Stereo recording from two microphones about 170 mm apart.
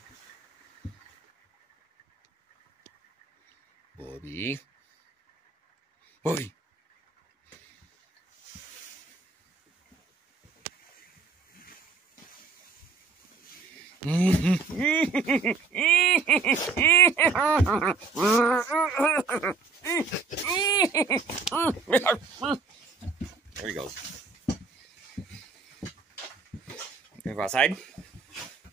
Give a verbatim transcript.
Bobby. Bobby. There he goes. Gonna go outside.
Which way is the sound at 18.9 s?
10° left (ahead or behind).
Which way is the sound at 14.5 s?
5° left (ahead or behind).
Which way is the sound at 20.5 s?
20° left (ahead or behind).